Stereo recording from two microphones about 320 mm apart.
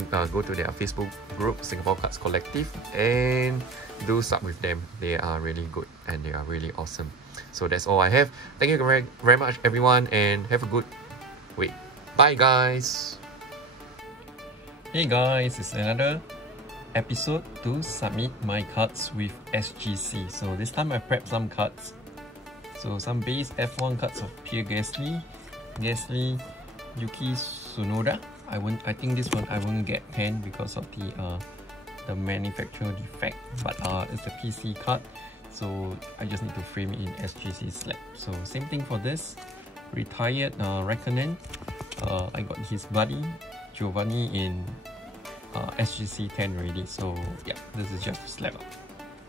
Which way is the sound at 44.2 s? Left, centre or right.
Centre.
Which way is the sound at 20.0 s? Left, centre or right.
Right.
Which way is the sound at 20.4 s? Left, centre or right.
Centre.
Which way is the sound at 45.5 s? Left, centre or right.
Centre.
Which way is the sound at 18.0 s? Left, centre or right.
Centre.